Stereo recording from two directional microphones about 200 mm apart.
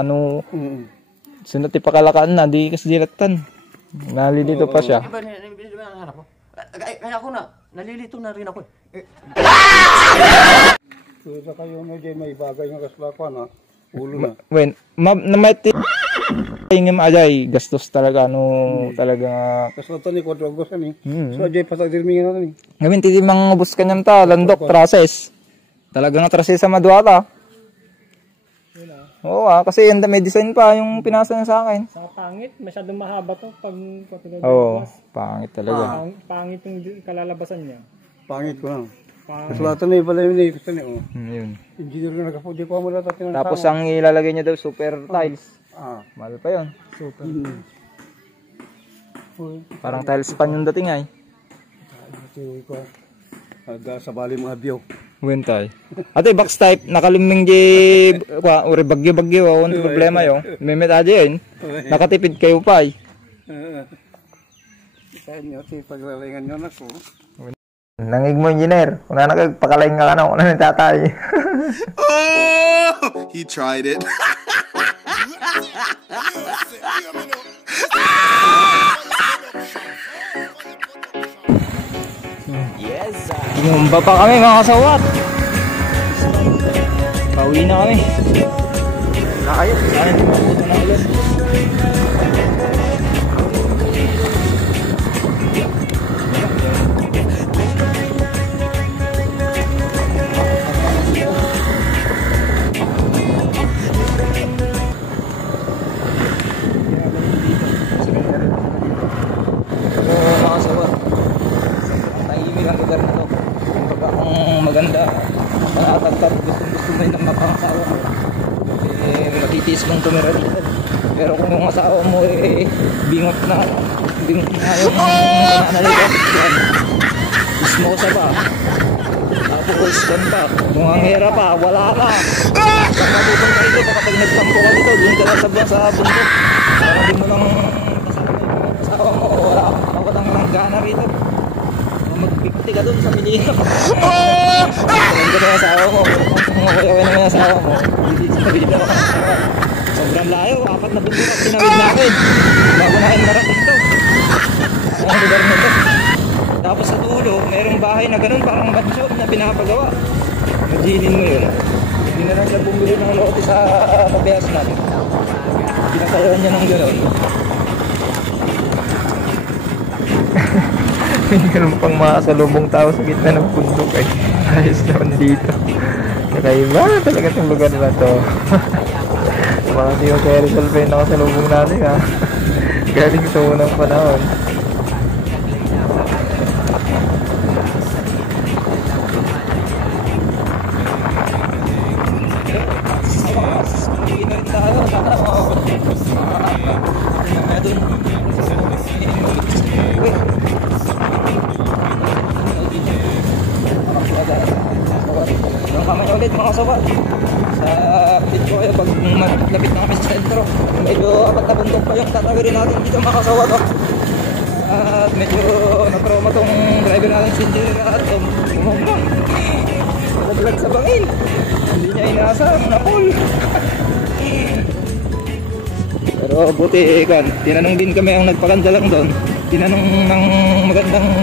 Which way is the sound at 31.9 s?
45° right (ahead or behind).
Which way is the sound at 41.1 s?
5° left (ahead or behind).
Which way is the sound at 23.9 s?
Centre (ahead or behind).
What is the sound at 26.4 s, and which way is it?
A man's voice, 15° left (ahead or behind).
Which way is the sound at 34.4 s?
10° left (ahead or behind).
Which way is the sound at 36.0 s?
45° right (ahead or behind).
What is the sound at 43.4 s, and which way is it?
A man's voice, 5° left (ahead or behind).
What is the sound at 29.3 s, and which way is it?
A man's voice, 10° left (ahead or behind).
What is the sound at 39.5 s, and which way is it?
A man's voice, 20° left (ahead or behind).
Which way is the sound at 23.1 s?
25° left (ahead or behind).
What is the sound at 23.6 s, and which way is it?
A man's voice, 15° left (ahead or behind).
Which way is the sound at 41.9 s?
20° left (ahead or behind).